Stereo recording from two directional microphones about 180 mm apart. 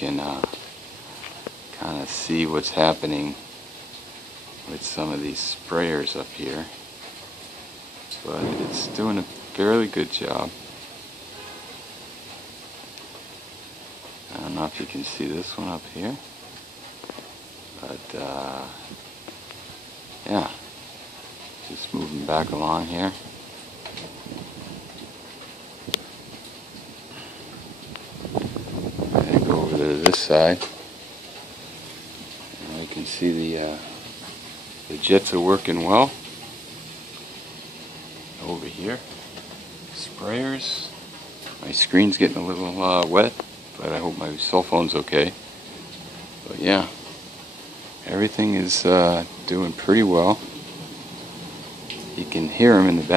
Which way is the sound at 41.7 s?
15° right (ahead or behind).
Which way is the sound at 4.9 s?
5° right (ahead or behind).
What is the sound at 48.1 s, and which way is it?
Speech, 15° right (ahead or behind).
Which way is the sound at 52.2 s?
15° right (ahead or behind).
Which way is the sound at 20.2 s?
5° right (ahead or behind).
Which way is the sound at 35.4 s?
10° right (ahead or behind).